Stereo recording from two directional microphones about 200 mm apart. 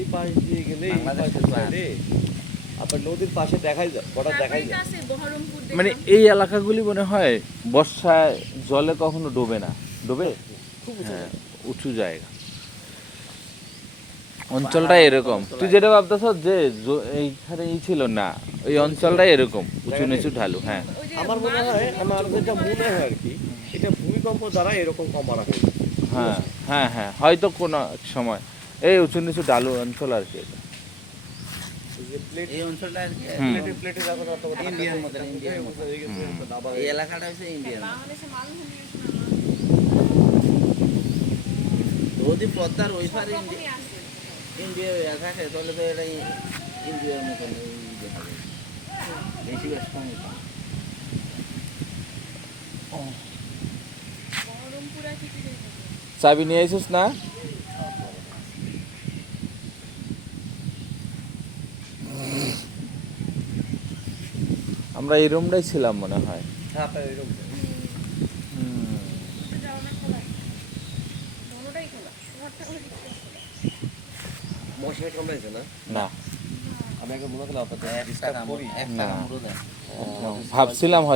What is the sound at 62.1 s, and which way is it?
Dog, 20° right (ahead or behind).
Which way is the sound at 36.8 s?
60° right (ahead or behind).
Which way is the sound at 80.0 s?
20° right (ahead or behind).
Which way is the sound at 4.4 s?
50° left (ahead or behind).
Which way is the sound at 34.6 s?
60° right (ahead or behind).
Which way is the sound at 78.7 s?
35° left (ahead or behind).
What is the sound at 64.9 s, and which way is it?
Speech, 15° right (ahead or behind).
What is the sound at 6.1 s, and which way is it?
Speech, 10° left (ahead or behind).